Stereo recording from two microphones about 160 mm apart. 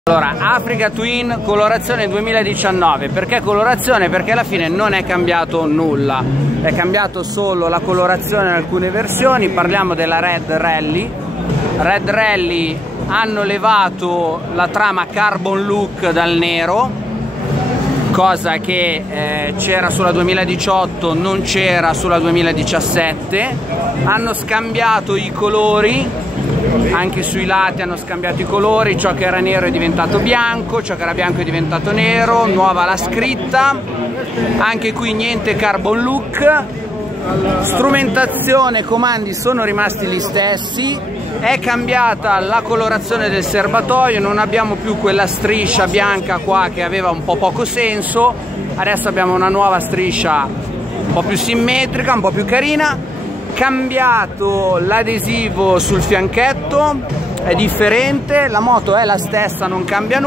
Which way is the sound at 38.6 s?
25° right (ahead or behind).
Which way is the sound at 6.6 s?
20° right (ahead or behind).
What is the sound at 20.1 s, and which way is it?
Speech, 5° right (ahead or behind).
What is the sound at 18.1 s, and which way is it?
Speech, 5° right (ahead or behind).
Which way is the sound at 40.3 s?
25° right (ahead or behind).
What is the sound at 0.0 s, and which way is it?
Speech, 10° right (ahead or behind).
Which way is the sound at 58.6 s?
25° right (ahead or behind).